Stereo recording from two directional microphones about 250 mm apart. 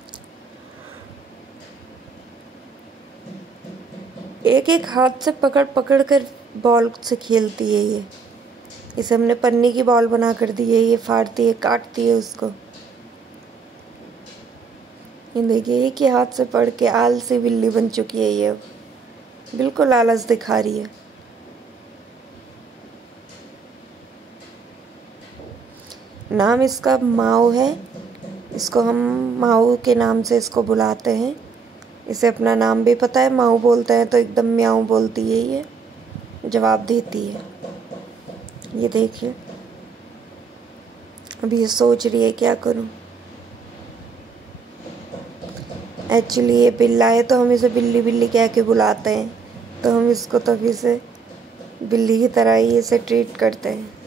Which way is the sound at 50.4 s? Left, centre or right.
Centre.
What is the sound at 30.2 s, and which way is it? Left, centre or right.
A woman's voice, centre.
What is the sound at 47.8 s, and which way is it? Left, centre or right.
Speech, centre.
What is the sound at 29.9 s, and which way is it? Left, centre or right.
A woman's voice, centre.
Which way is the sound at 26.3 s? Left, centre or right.
Centre.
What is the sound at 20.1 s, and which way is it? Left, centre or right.
Speech, centre.